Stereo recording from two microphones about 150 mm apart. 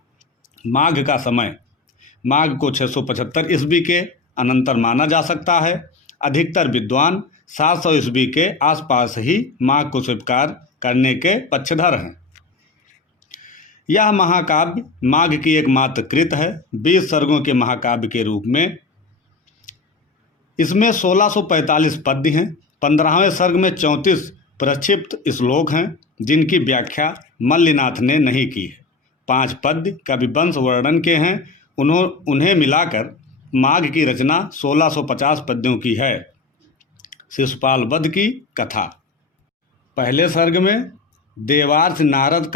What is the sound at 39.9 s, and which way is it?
Speech, 70° left (ahead or behind).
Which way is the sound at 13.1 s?
60° left (ahead or behind).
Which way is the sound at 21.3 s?
60° left (ahead or behind).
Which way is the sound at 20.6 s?
60° left (ahead or behind).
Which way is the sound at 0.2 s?
55° left (ahead or behind).